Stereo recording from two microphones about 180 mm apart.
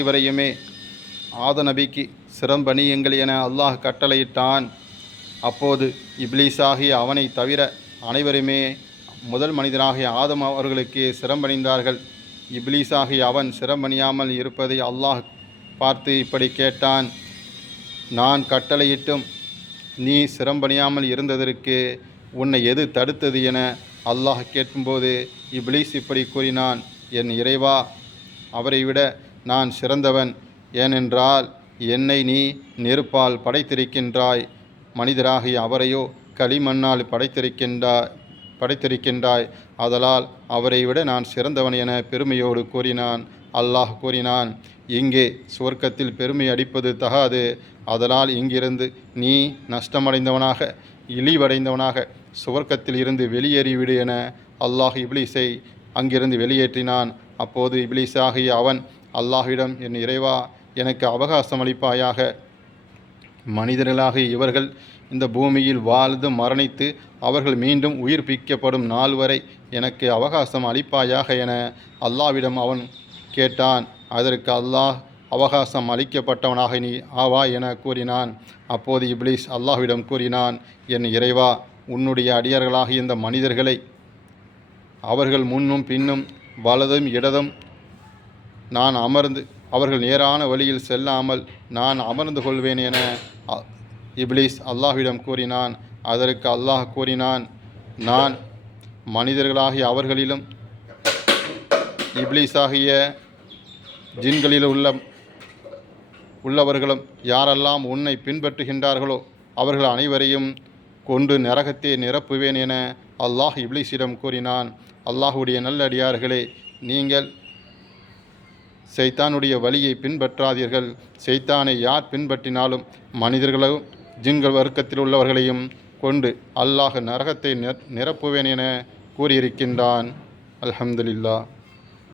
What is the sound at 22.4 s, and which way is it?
A man's voice, 20° right (ahead or behind).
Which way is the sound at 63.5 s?
20° right (ahead or behind).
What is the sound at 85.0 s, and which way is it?
A man's voice, 20° right (ahead or behind).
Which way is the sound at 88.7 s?
15° right (ahead or behind).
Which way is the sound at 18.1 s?
15° right (ahead or behind).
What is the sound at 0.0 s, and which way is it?
Speech, 10° right (ahead or behind).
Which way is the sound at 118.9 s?
20° right (ahead or behind).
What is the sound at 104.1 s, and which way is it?
A man's voice, 20° right (ahead or behind).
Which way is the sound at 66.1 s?
20° right (ahead or behind).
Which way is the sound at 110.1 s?
20° right (ahead or behind).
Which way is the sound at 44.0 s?
20° right (ahead or behind).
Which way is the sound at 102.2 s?
15° right (ahead or behind).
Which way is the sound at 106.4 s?
15° right (ahead or behind).